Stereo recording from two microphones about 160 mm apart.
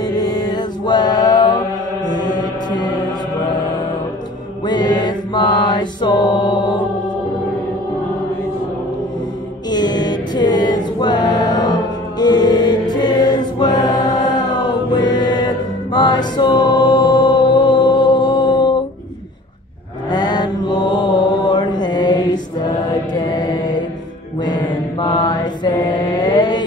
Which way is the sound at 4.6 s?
25° left (ahead or behind).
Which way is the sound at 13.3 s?
25° left (ahead or behind).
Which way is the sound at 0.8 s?
25° left (ahead or behind).